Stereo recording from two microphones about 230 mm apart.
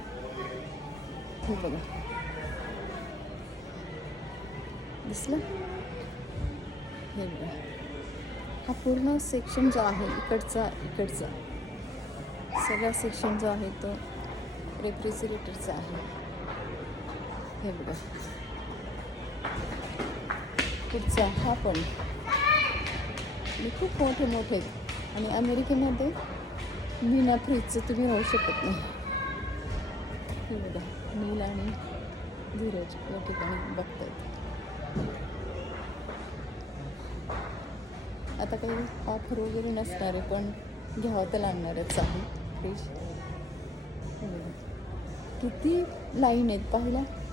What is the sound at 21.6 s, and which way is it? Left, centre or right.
A woman's voice, left.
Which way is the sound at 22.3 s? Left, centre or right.
Centre.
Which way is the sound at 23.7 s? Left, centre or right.
Centre.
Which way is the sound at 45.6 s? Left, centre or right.
Centre.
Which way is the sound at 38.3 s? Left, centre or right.
Centre.